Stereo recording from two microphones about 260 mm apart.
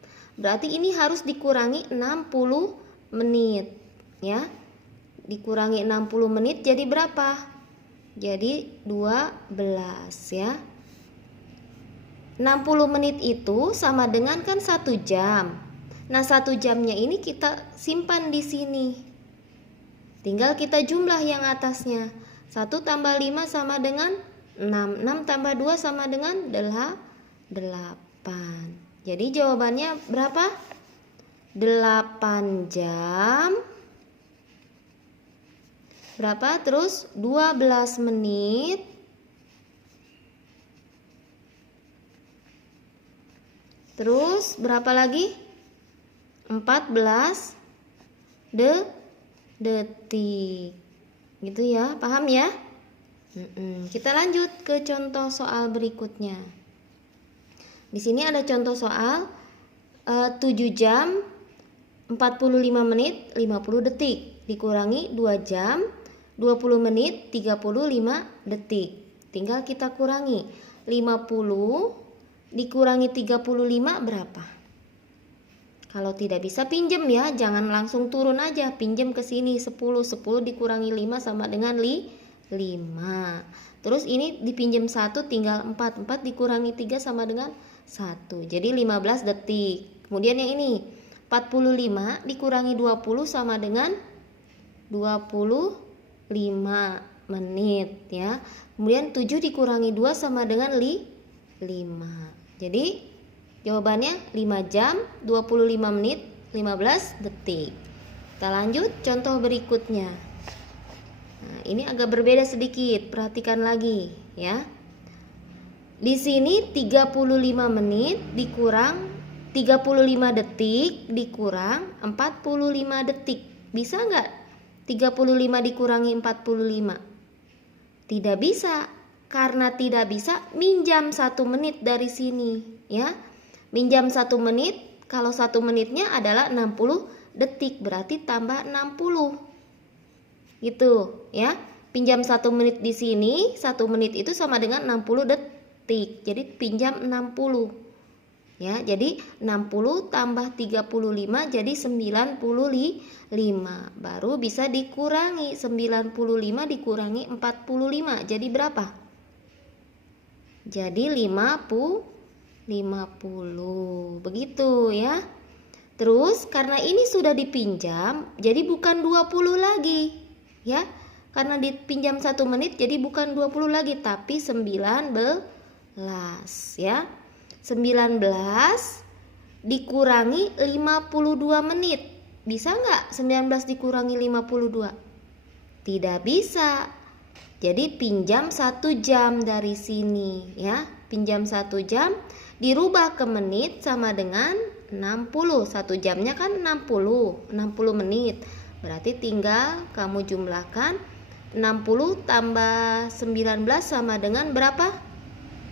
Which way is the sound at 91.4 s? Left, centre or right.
Left.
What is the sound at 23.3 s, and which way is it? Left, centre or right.
A woman's voice, left.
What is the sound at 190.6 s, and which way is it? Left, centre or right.
A woman's voice, left.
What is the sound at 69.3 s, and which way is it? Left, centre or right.
A woman's voice, left.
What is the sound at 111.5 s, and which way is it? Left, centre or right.
A woman's voice, left.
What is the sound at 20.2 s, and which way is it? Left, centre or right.
A woman's voice, left.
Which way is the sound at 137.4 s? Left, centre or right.
Left.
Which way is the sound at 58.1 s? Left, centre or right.
Left.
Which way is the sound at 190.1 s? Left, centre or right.
Centre.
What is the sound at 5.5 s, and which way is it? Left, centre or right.
A woman's voice, left.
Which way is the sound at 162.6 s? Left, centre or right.
Left.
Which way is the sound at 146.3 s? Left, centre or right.
Left.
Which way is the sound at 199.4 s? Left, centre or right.
Left.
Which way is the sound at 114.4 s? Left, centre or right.
Left.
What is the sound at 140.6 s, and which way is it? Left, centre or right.
A woman's voice, left.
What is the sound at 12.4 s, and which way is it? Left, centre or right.
A woman's voice, left.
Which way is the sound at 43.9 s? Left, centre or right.
Left.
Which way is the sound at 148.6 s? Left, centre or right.
Left.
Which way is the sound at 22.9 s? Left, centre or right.
Left.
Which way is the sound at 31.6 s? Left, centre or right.
Left.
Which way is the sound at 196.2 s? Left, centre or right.
Left.